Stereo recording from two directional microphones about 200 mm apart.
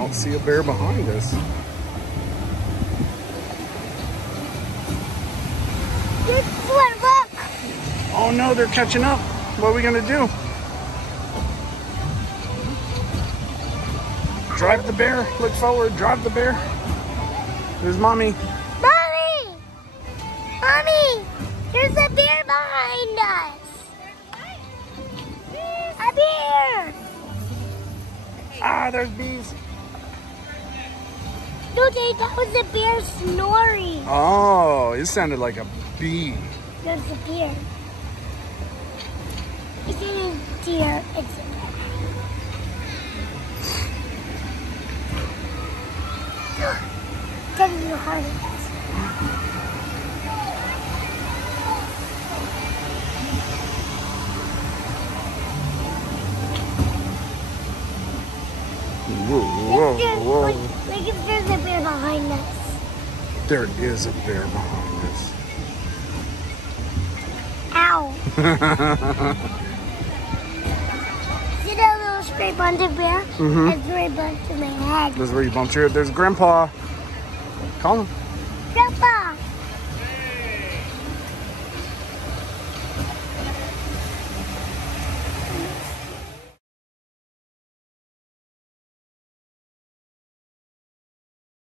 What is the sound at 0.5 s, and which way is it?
Speech, 10° left (ahead or behind).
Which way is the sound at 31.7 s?
25° left (ahead or behind).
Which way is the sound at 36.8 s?
25° left (ahead or behind).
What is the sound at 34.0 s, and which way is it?
Speech, 15° left (ahead or behind).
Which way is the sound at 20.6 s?
15° left (ahead or behind).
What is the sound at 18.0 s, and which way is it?
Speech, 10° left (ahead or behind).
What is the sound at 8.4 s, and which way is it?
Speech, centre (ahead or behind).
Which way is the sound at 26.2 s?
25° left (ahead or behind).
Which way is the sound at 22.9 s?
25° left (ahead or behind).